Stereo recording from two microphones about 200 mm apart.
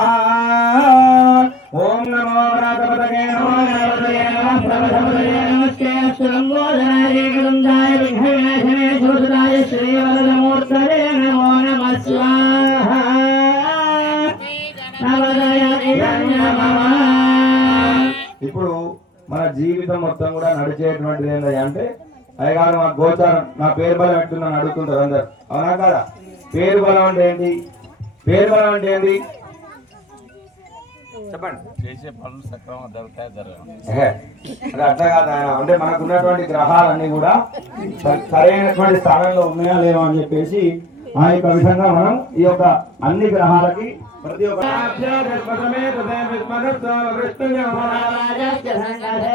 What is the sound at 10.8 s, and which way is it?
Music, 60° left (ahead or behind).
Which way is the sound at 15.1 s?
60° left (ahead or behind).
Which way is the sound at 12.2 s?
65° left (ahead or behind).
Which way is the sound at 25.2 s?
60° left (ahead or behind).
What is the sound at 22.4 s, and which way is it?
A man's voice, 60° left (ahead or behind).